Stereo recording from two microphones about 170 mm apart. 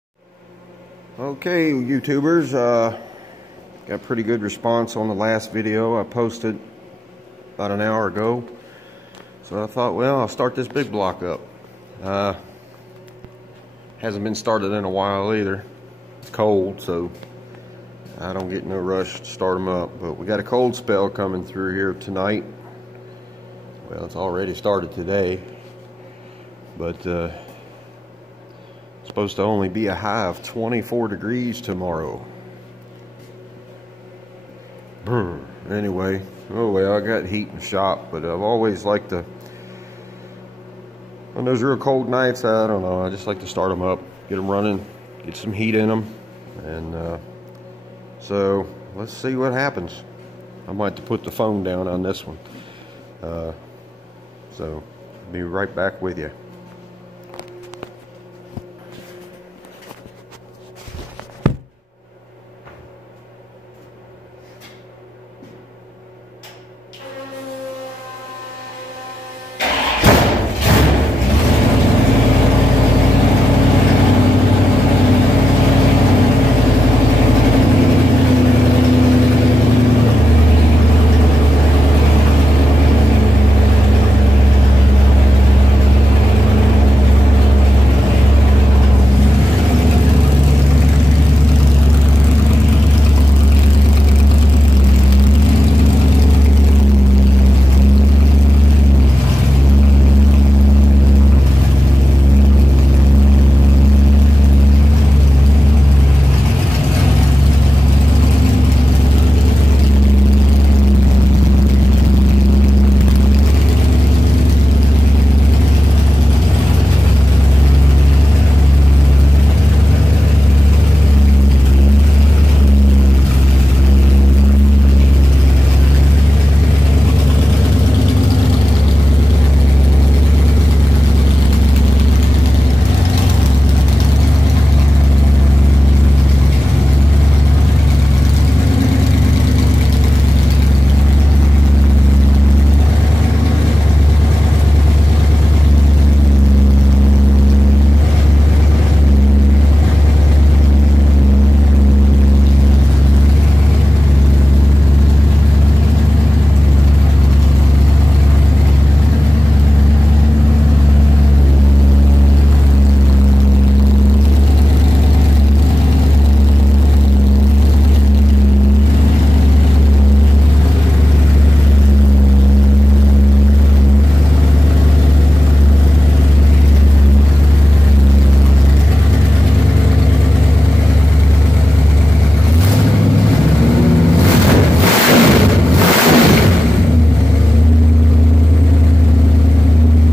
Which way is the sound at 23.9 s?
25° right (ahead or behind).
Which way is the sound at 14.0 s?
5° right (ahead or behind).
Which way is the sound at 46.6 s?
20° right (ahead or behind).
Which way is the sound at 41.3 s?
20° right (ahead or behind).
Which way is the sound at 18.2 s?
20° right (ahead or behind).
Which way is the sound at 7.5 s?
15° right (ahead or behind).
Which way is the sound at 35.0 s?
10° right (ahead or behind).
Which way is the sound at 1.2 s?
10° right (ahead or behind).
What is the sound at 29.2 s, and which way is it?
Speech, 30° right (ahead or behind).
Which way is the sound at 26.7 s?
30° right (ahead or behind).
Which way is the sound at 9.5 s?
15° right (ahead or behind).